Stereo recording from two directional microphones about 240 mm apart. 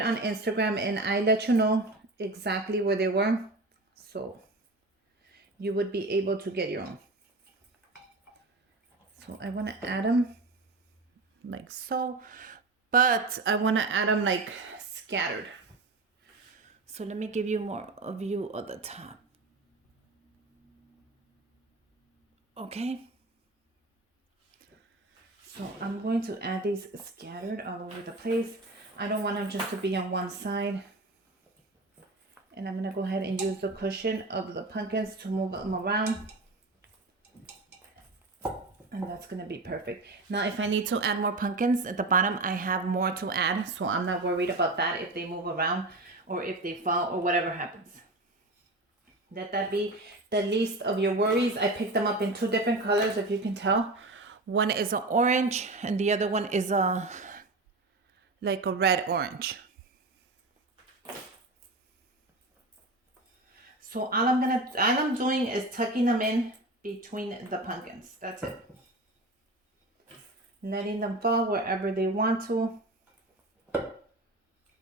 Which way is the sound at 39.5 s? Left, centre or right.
Right.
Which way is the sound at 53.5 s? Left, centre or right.
Right.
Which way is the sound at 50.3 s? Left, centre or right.
Right.